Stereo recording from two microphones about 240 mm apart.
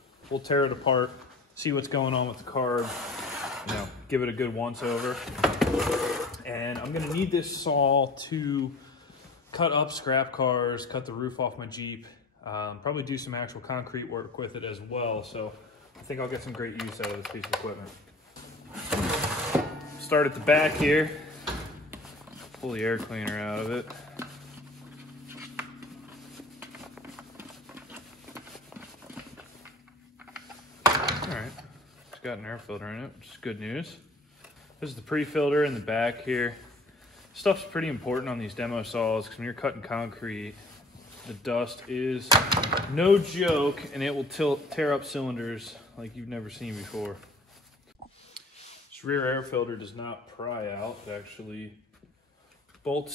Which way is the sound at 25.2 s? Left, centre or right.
Centre.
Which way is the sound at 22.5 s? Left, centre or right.
Centre.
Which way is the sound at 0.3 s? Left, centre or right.
Centre.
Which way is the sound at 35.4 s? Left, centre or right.
Centre.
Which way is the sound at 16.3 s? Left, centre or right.
Centre.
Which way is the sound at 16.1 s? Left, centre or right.
Centre.